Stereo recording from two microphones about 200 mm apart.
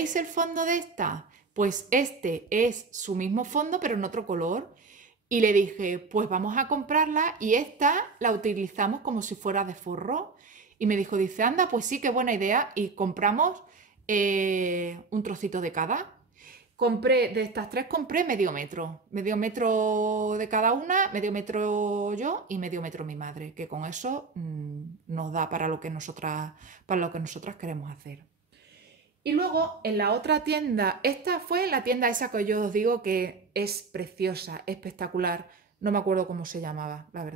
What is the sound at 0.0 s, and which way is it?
A woman's voice, 40° right (ahead or behind).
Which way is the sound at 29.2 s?
50° right (ahead or behind).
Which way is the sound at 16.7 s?
55° right (ahead or behind).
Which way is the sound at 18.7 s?
40° right (ahead or behind).